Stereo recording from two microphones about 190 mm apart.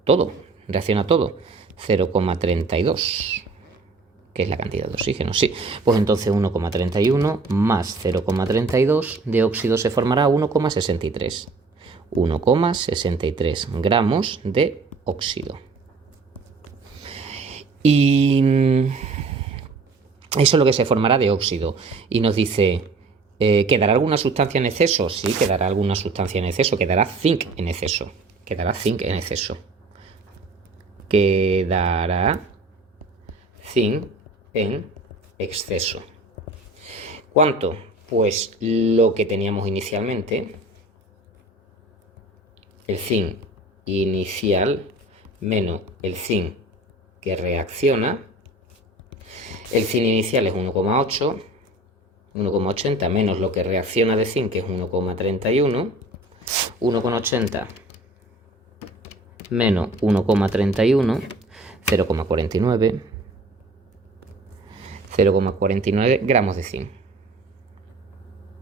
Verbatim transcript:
todo, reacciona todo, cero coma treinta y dos, que es la cantidad de oxígeno, sí. Pues entonces uno coma treinta y uno más cero coma treinta y dos de óxido se formará uno coma sesenta y tres. uno coma sesenta y tres gramos de óxido. Y eso es lo que se formará de óxido. Y nos dice, eh, ¿quedará alguna sustancia en exceso? Sí, quedará alguna sustancia en exceso. Quedará zinc en exceso. Quedará zinc en exceso. Quedará zinc en exceso. ¿Cuánto? Pues lo que teníamos inicialmente. El zinc inicial menos el zinc que reacciona. El zinc inicial es uno coma ocho, uno coma ochenta menos lo que reacciona de zinc, que es uno coma treinta y uno. uno coma ochenta menos uno coma treinta y uno, cero coma cuarenta y nueve. cero coma cuarenta y nueve gramos de zinc.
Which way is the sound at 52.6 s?
30° right (ahead or behind).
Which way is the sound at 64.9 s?
40° right (ahead or behind).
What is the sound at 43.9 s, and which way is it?
Speech, 35° right (ahead or behind).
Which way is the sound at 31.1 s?
35° right (ahead or behind).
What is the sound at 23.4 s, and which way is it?
Speech, 30° right (ahead or behind).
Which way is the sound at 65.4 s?
40° right (ahead or behind).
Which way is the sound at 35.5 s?
35° right (ahead or behind).